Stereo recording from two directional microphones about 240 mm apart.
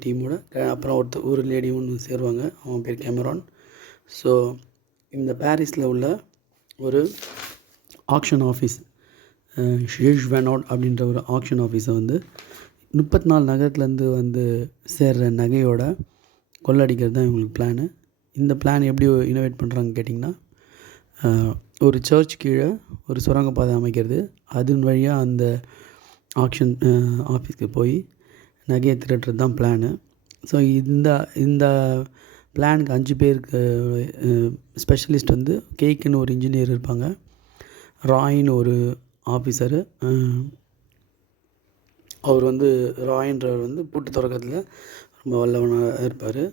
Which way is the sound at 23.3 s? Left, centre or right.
Right.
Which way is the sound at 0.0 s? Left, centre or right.
Right.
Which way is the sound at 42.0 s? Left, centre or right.
Right.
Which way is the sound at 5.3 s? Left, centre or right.
Right.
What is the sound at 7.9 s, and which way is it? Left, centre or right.
Speech, right.